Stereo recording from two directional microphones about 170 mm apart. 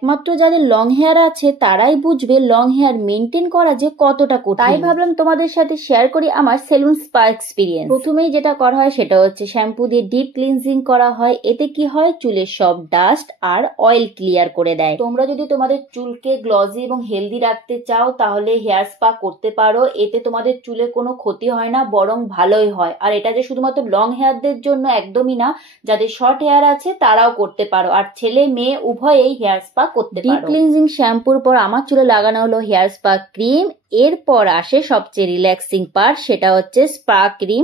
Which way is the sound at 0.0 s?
30° right (ahead or behind).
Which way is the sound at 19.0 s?
40° right (ahead or behind).